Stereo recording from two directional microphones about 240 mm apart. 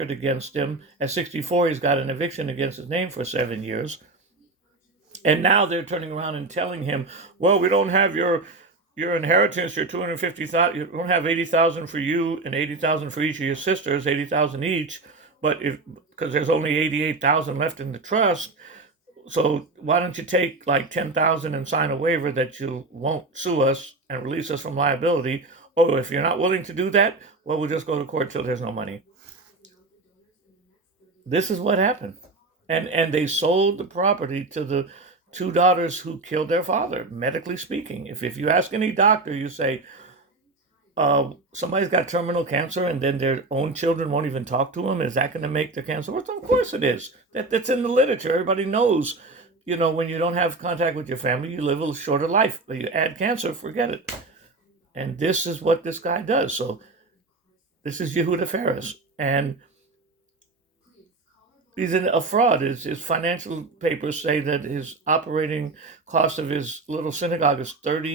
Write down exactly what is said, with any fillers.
against him. At sixty-four, he's got an eviction against his name for seven years. And now they're turning around and telling him, well, we don't have your your inheritance, your two hundred fifty thousand, you don't have eighty thousand for you and eighty thousand for each of your sisters, eighty thousand each, but if because there's only eighty-eight thousand left in the trust, so why don't you take like ten thousand and sign a waiver that you won't sue us and release us from liability? Oh, if you're not willing to do that, well, we'll just go to court till there's no money. This is what happened. And and they sold the property to the two daughters who killed their father, medically speaking. If if you ask any doctor, you say, uh, somebody's got terminal cancer and then their own children won't even talk to them, is that going to make their cancer worse? Of course it is. That, that's in the literature. Everybody knows, you know, when you don't have contact with your family, you live a shorter life. But you add cancer, forget it. And this is what this guy does. So this is Yehuda Ferris. And he's a fraud. His, his financial papers say that his operating cost of his little synagogue is thirty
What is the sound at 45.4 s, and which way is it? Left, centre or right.
Speech, right.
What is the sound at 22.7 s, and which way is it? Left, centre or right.
Speech, right.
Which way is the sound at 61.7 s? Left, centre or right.
Right.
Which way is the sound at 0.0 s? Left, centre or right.
Right.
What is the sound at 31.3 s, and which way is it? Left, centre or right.
Speech, right.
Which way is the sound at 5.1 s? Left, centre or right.
Right.